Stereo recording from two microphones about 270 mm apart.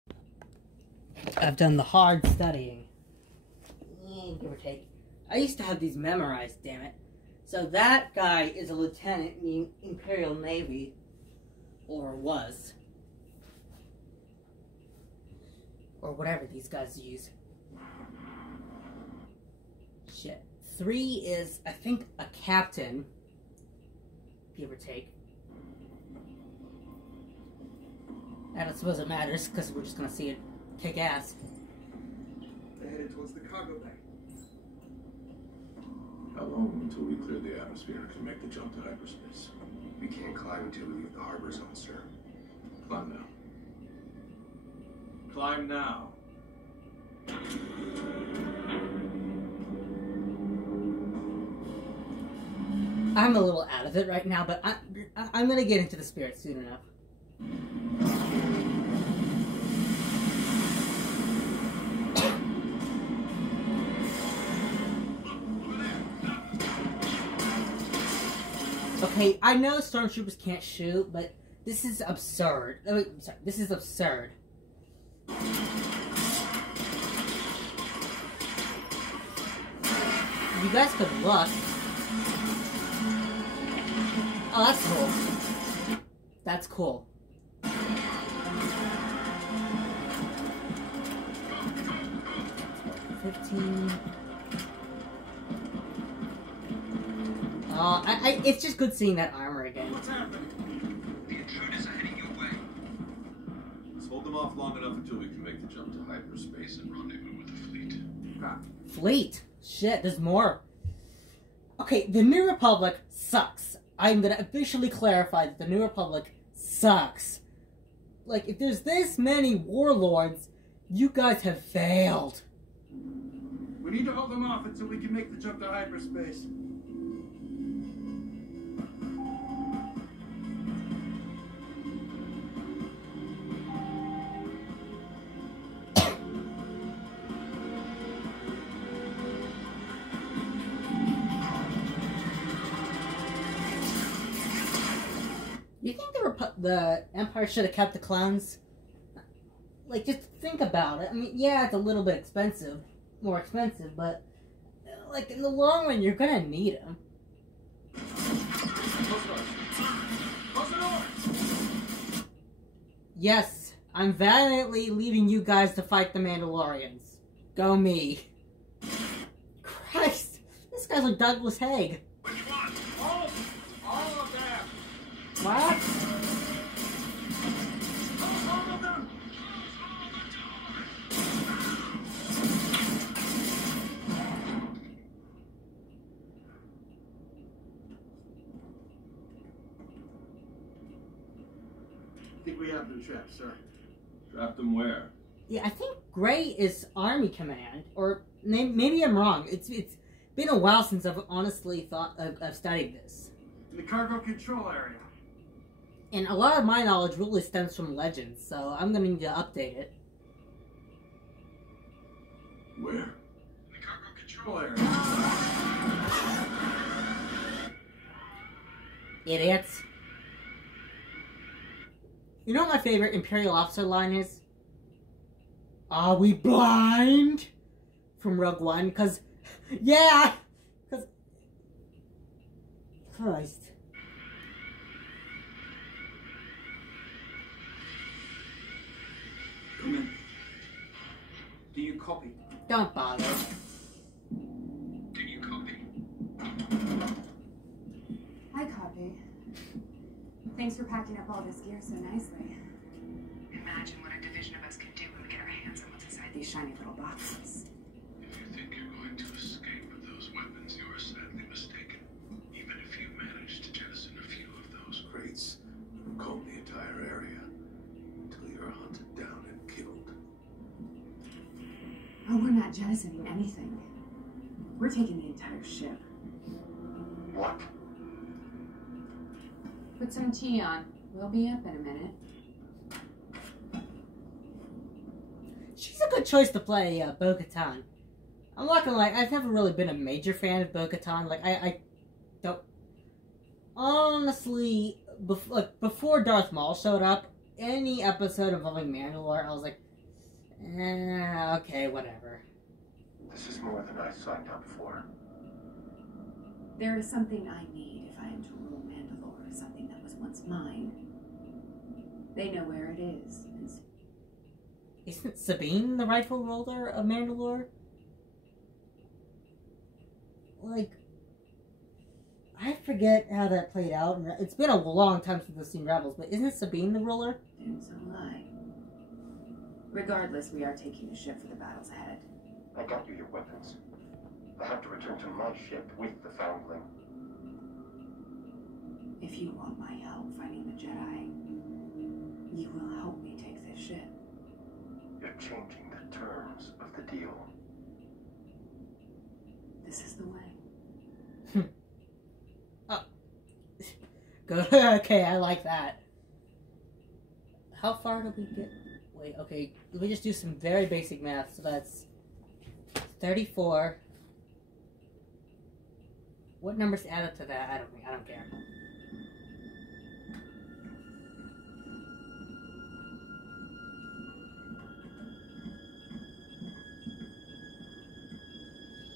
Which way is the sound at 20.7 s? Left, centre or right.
Centre.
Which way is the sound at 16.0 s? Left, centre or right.
Centre.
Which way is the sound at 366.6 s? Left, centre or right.
Centre.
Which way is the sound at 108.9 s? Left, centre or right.
Centre.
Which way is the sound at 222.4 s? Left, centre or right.
Centre.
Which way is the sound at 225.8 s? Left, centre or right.
Centre.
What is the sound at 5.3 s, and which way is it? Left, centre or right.
A woman's voice, centre.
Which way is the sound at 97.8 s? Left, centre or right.
Centre.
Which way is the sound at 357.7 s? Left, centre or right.
Centre.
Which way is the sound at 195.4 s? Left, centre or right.
Centre.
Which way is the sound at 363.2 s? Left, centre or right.
Centre.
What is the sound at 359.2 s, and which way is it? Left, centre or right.
Speech, centre.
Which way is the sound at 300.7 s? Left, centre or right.
Centre.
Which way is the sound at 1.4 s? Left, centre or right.
Left.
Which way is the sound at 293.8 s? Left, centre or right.
Centre.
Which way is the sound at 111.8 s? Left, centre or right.
Centre.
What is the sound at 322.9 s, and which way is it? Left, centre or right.
Speech, centre.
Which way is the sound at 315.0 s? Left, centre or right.
Centre.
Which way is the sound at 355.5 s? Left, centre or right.
Centre.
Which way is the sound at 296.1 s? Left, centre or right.
Centre.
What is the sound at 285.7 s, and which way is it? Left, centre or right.
Speech, centre.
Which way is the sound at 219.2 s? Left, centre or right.
Centre.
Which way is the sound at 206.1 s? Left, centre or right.
Centre.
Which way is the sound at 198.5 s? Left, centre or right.
Centre.